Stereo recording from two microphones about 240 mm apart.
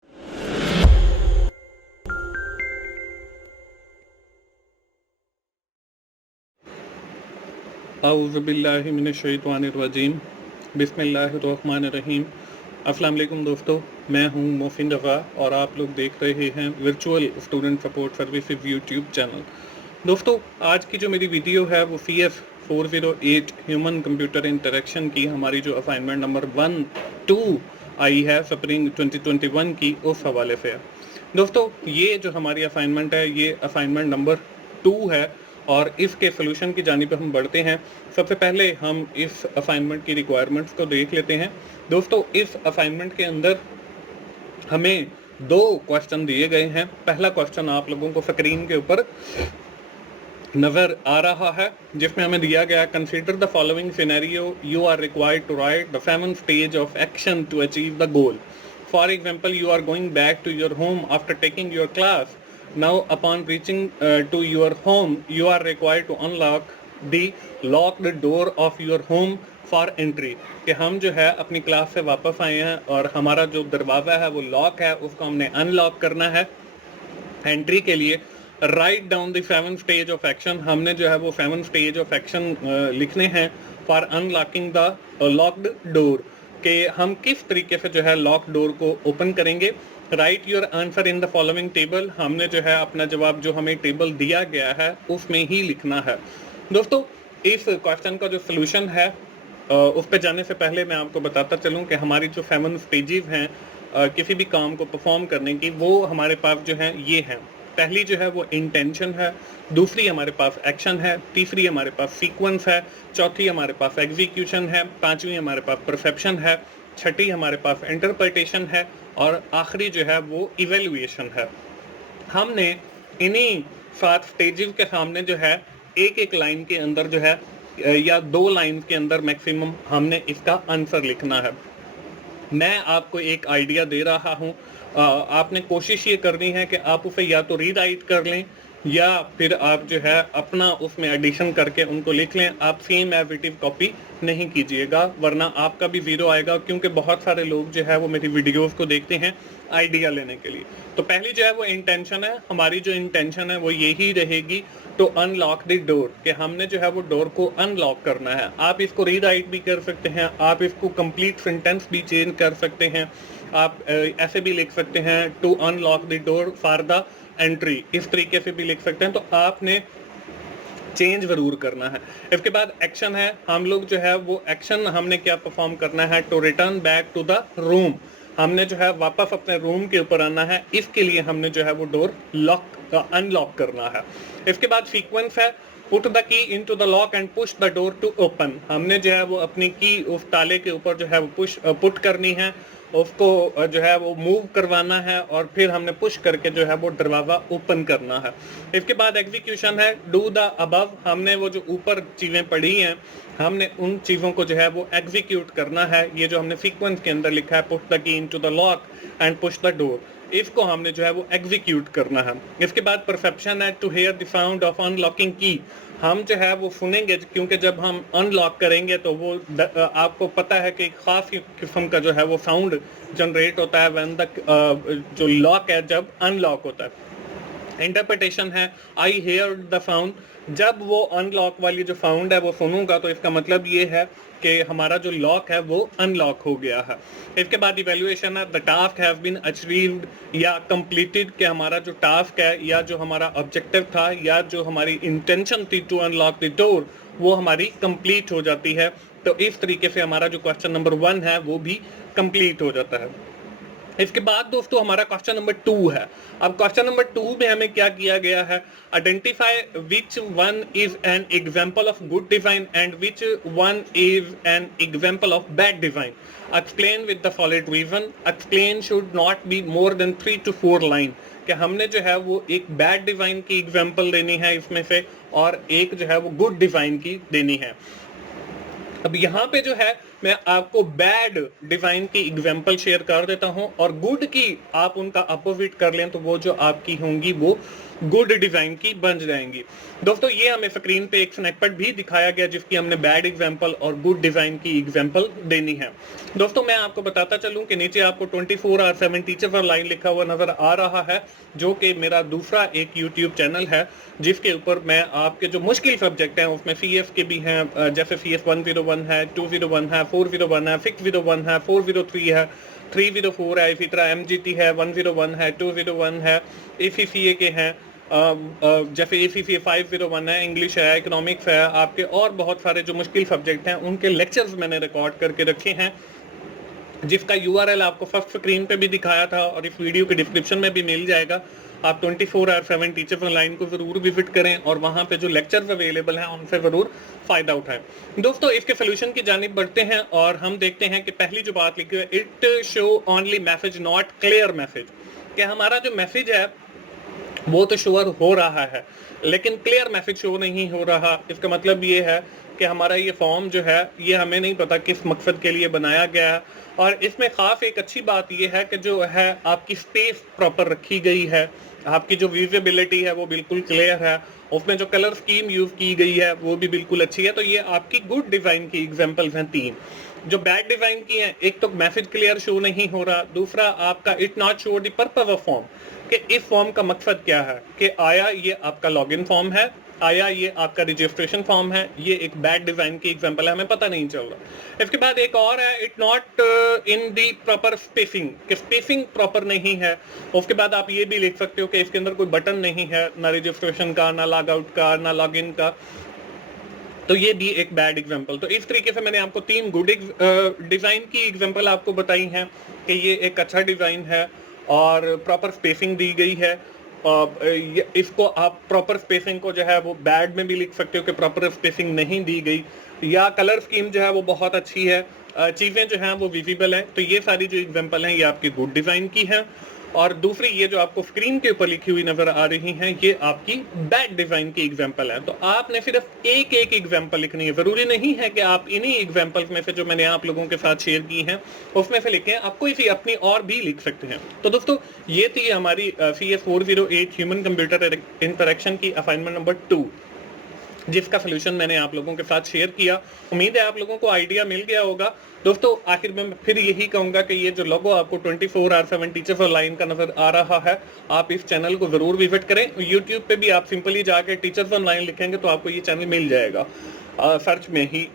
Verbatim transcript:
औज़ु बिल्लाहि मिनश शैतानिर रजीम बिस्मिल्लाहिर रहमानिर रहीम। अस्सलाम वालेकुम दोस्तों, मैं हूं मोहसिन रज़ा और आप लोग देख रहे हैं virtual student support services YouTube channel. दोस्तों, आज की जो मेरी वीडियो है वो C S four zero eight human computer interaction की हमारी जो असाइनमेंट नंबर वन टू आई है स्प्रिंग ट्वेंटी ट्वेंटी वन की, उस हवाले से है। दोस्तों, ये जो हमारी असाइनमेंट है ये असाइनमेंट नंबर टू है और इसके सोल्यूशन की जानिब हम बढ़ते हैं। सबसे पहले हम इस असाइनमेंट की रिक्वायरमेंट्स को देख लेते हैं। दोस्तों, इस असाइनमेंट के अंदर हमें दो क्वेश्चन दिए गए हैं। पहला क्वेश्चन आप लोगों को स्क्रीन के ऊपर नज़र आ रहा है, जिसमें हमें दिया गया consider the following scenario, you are required to right the seven stage of action to achieve the goal. For example, you are going back to your home after taking your class. Now, upon reaching uh, to your home, you are required to unlock the locked door of your home for entry. कि हम जो है अपनी class से वापस आए हैं और हमारा जो दरवाज़ा है वो लॉक है, उसको हमने अनलॉक करना है एंट्री के लिए। Write down the seven stage of action, हमने जो है वो सेवन स्टेज ऑफ एक्शन लिखने हैं for unlocking the locked door, कि हम किस तरीके से जो है लॉक डोर को ओपन करेंगे। Right your answer in the following table, हमने जो है अपना जवाब जो हमें टेबल दिया गया है उसमें ही लिखना है। दोस्तों, इस क्वेश्चन का जो सलूशन है उस पर जाने से पहले मैं आपको बताता चलूं कि हमारी जो सेवन स्टेजेस हैं किसी भी काम को परफॉर्म करने की, वो हमारे पास जो है ये हैं। पहली जो है वो इंटेंशन है, दूसरी हमारे पास एक्शन है, तीसरी हमारे पास सीक्वेंस है, चौथी हमारे पास एग्जीक्यूशन है, पांचवी हमारे पास परसेप्शन है, छठी हमारे पास इंटरप्रिटेशन है और आखिरी जो है वो इवेल्युएशन है। हमने इन्हीं सात स्टेजेस के सामने जो है एक एक लाइन के अंदर जो है या दो लाइन के अंदर मैक्सिमम हमने इसका आंसर लिखना है। मैं आपको एक आइडिया दे रहा हूँ, आपने कोशिश ये करनी है कि आप उसे या तो रीराइट कर लें या फिर आप जो है अपना उसमें एडिशन करके उनको लिख लें। आप same as it is copy नहीं कीजिएगा, वरना आपका भी ज़ीरो आएगा, क्योंकि बहुत सारे लोग जो है वो मेरी वीडियोस को देखते हैं आइडिया लेने के लिए। तो पहली जो है वो इंटेंशन है, हमारी जो इंटेंशन है वो यही रहेगी टू अनलॉक द डोर, कि हमने जो है वो डोर को अनलॉक करना है। आप इसको रीराइट भी कर सकते हैं, आप इसको कंप्लीट सेंटेंस भी चेंज कर सकते हैं, आप ऐसे भी लिख सकते हैं to unlock the door for the entry, इस तरीके से भी लिख सकते हैं। तो आपने चेंज जरूर करना है। इसके बाद एक्शन है, हम लोग जो है वो एक्शन हमने क्या परफॉर्म करना है, to return back to the room, हमने जो है वापस अपने रूम के ऊपर आना है, इसके लिए हमने जो है वो डोर लॉक अनलॉक करना है। इसके बाद सीक्वेंस है, put the key into the lock and push the door to open, हमने जो है वो अपनी की उस ताले के ऊपर जो है वो पुश पुट करनी है, उसको जो है वो मूव करवाना है और फिर हमने पुश करके जो है वो दरवाज़ा ओपन करना है। इसके बाद एग्जीक्यूशन है, डू द अबव, हमने वो जो ऊपर चीज़ें पढ़ी हैं हमने उन चीज़ों को जो है वो एग्जीक्यूट करना है। ये जो हमने सीक्वेंस के अंदर लिखा है, push the key into the lock and push the door, इसको हमने जो है वो एग्जीक्यूट करना है। इसके बाद परसेप्शन है, to here the sound of unlocking की, हम जो है वो सुनेंगे, क्योंकि जब हम अनलॉक करेंगे तो वो द, आपको पता है कि एक खास किस्म का जो है वो साउंड जनरेट होता है व्हेन द जो लॉक है जब अनलॉक होता है। इंटरप्रिटेशन है, आई हेयर द साउंड, जब वो अनलॉक वाली जो साउंड है वो सुनूंगा तो इसका मतलब ये है कि हमारा जो लॉक है वो अनलॉक हो गया है। इसके बाद इवैल्यूएशन है, the task have been achieved या कंप्लीटेड, कि हमारा जो टास्क है या जो हमारा ऑब्जेक्टिव था या जो हमारी इंटेंशन थी टू अनलॉक द डोर वो हमारी कंप्लीट हो जाती है। तो इस तरीके से हमारा जो क्वेश्चन नंबर वन है वो भी कंप्लीट हो जाता है। इसके बाद दोस्तों हमारा क्वेश्चन नंबर टू है। अब क्वेश्चन नंबर टू में हमें क्या किया गया है, identify which one is an example of good design and which one is an example of bad design, explain with the following reason, explain should not be more than three to four line, कि हमने जो है वो एक bad design की example देनी है इसमें से और एक जो है वो गुड डिजाइन की देनी है। अब यहाँ पे जो है मैं आपको बैड डिजाइन की एग्जांपल शेयर कर देता हूँ और गुड की आप उनका अपोजिट कर लें तो वो जो आपकी होंगी वो गुड डिजाइन की बन जाएंगी। दोस्तों ये हमें स्क्रीन पे एक स्नैपेट भी दिखाया गया जिसकी हमने बैड एग्जांपल और गुड डिजाइन की एग्जांपल देनी है। दोस्तों मैं आपको बताता चलूं कि नीचे आपको twenty four hour seven teacher पर लाइन लिखा हुआ नजर आ रहा है, जो कि मेरा दूसरा एक यूट्यूब चैनल है जिसके ऊपर मैं आपके जो मुश्किल सब्जेक्ट हैं उसमें सी एफ के भी हैं, जैसे C F one zero one है, टू जीरो वन है, फोर जीरो वन है, सिक्स जीरो वन है, फोर जीरो थ्री है, थ्री जीरो फोर है, इसी तरह एम जी टी है, वन जीरो वन है, टू जीरो वन है, ए सी सी ए के हैं, जैसे ए सी सी ए फाइव जीरो वन है, इंग्लिश है, इकोनॉमिक्स है, आपके और बहुत सारे जो मुश्किल सब्जेक्ट हैं उनके लेक्चर्स मैंने रिकॉर्ड करके रखे हैं, जिसका यू आर एल आपको फर्स्ट स्क्रीन पे भी दिखाया था और इस वीडियो के डिस्क्रिप्शन में भी मिल जाएगा। आप twenty four hour seven teacher online को जरूर विजिट करें और वहाँ पे जो लेक्चर्स अवेलेबल हैं उनसे जरूर फायदा उठाएं। दोस्तों इसके सोल्यूशन की जानिब बढ़ते हैं और हम देखते हैं कि पहली जो बात लिखी है, it show only message not clear message, कि हमारा जो मैसेज है वो तो शोर हो रहा है लेकिन क्लियर मैसेज शो नहीं हो रहा। इसका मतलब ये है कि हमारा ये फॉर्म जो है ये हमें नहीं पता किस मकसद के लिए बनाया गया है और इसमें खास एक अच्छी बात ये है कि जो है आपकी स्पेस प्रॉपर रखी गई है, आपकी जो विजिबिलिटी है वो बिल्कुल क्लियर है, उसमें जो कलर स्कीम यूज की गई है वो भी बिल्कुल अच्छी है। तो ये आपकी गुड डिजाइन की एग्जांपल्स हैं तीन। जो बैड डिजाइन की हैं, एक तो मैसेज क्लियर शो नहीं हो रहा, दूसरा आपका it not show the purpose of form, कि इस फॉर्म का मकसद क्या है, कि आया ये आपका लॉगिन फॉर्म है, आया ये आपका रजिस्ट्रेशन फॉर्म है, ये एक बैड डिजाइन की एग्जांपल है, हमें पता नहीं चल रहा। इसके बाद एक और है, it not in the proper spacing, कि स्पेसिंग प्रॉपर नहीं है। उसके बाद आप ये भी लिख सकते हो कि इसके अंदर कोई बटन नहीं है, ना रजिस्ट्रेशन का, ना लॉग आउट का, ना लॉग इन का, तो ये भी एक बैड एग्जांपल। तो इस तरीके से मैंने आपको तीन गुड डिजाइन की एग्जांपल आपको बताई हैं कि ये एक अच्छा डिजाइन है और प्रॉपर स्पेसिंग दी गई है। इसको आप प्रॉपर स्पेसिंग को जो है वो बैड में भी लिख सकते हो कि प्रॉपर स्पेसिंग नहीं दी गई, या कलर स्कीम जो है वो बहुत अच्छी है, चीज़ें जो हैं वो विजिबल हैं। तो ये सारी जो एग्जांपल हैं ये आपकी गुड डिजाइन की हैं और दूसरी ये जो आपको स्क्रीन के ऊपर लिखी हुई नजर आ रही हैं ये आपकी बैड डिजाइन की एग्जांपल है। तो आपने सिर्फ एक एक एग्जांपल लिखनी है, जरूरी नहीं है कि आप इन्हीं एग्जांपल्स में से जो मैंने आप लोगों के साथ शेयर की हैं उसमें से लिखें, आप कोई सी अपनी और भी लिख सकते हैं। तो दोस्तों ये थी हमारी C S four zero eight human computer interaction की असाइनमेंट नंबर टू, जिसका सोल्यूशन मैंने आप लोगों के साथ शेयर किया। उम्मीद है आप लोगों को आइडिया मिल गया होगा। दोस्तों आखिर में मैं फिर यही कहूंगा कि ये जो लोगो आपको twenty four hour seven teachers online का नजर आ रहा है, आप इस चैनल को जरूर विजिट करें। यूट्यूब पे भी आप सिंपली जाकर टीचर्स ऑनलाइन लिखेंगे तो आपको ये चैनल मिल जाएगा सर्च में ही,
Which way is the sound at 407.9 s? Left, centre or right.
Left.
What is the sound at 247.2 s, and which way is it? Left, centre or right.
A man's voice, left.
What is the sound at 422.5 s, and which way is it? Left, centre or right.
A man's voice, left.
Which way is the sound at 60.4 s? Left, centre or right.
Left.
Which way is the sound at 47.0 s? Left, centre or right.
Left.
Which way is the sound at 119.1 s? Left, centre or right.
Left.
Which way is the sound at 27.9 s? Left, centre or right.
Left.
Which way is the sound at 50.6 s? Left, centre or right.
Left.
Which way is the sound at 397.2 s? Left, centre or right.
Left.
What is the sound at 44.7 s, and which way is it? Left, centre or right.
Speech, left.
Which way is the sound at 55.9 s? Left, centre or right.
Left.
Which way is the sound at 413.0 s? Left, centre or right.
Left.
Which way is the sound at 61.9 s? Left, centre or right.
Left.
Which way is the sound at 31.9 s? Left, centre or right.
Left.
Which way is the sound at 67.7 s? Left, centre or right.
Left.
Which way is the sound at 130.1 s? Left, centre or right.
Left.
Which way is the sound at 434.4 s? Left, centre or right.
Left.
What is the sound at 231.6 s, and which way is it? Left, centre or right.
Speech, left.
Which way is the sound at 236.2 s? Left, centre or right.
Left.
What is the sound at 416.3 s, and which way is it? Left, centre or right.
Speech, left.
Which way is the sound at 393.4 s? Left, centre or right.
Left.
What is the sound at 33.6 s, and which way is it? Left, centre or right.
A man's voice, left.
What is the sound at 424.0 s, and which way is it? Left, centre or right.
Speech, left.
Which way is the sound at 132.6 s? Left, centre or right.
Left.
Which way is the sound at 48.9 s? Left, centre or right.
Left.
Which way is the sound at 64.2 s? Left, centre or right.
Left.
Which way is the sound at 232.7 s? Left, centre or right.
Left.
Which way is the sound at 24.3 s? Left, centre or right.
Left.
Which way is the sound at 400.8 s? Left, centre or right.
Left.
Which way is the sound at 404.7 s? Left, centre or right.
Left.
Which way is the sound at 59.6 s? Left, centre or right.
Left.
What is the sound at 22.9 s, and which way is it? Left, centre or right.
Speech, left.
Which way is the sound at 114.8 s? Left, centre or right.
Left.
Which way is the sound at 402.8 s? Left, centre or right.
Left.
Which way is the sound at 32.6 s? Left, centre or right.
Left.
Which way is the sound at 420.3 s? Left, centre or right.
Left.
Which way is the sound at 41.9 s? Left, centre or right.
Left.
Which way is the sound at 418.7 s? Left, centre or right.
Left.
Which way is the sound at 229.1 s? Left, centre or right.
Left.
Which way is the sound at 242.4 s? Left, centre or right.
Left.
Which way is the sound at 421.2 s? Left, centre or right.
Left.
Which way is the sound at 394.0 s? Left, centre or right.
Left.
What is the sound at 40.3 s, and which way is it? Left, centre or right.
Speech, left.